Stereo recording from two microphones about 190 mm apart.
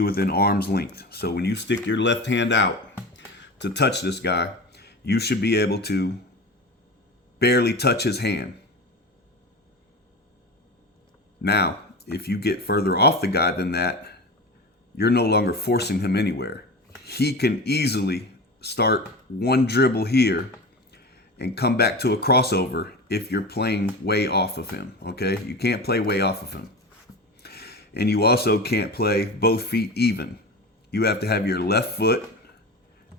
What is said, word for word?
within arm's length. So when you stick your left hand out to touch this guy, you should be able to barely touch his hand. Now, if you get further off the guy than that, you're no longer forcing him anywhere. He can easily start one dribble here and come back to a crossover if you're playing way off of him, okay? You can't play way off of him. And you also can't play both feet even. You have to have your left foot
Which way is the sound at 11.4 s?
60° left (ahead or behind).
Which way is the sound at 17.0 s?
55° left (ahead or behind).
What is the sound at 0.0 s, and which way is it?
Speech, 55° left (ahead or behind).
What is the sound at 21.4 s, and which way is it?
Speech, 60° left (ahead or behind).